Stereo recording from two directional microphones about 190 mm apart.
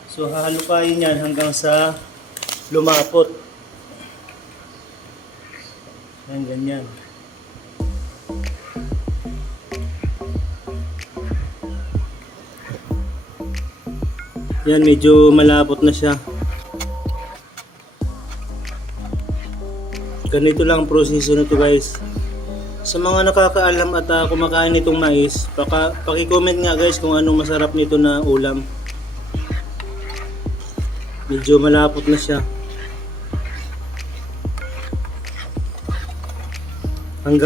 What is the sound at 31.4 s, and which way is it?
A man's voice, 25° left (ahead or behind).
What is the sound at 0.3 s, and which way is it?
Speech, 45° left (ahead or behind).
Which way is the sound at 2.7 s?
10° left (ahead or behind).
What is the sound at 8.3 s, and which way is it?
Music, centre (ahead or behind).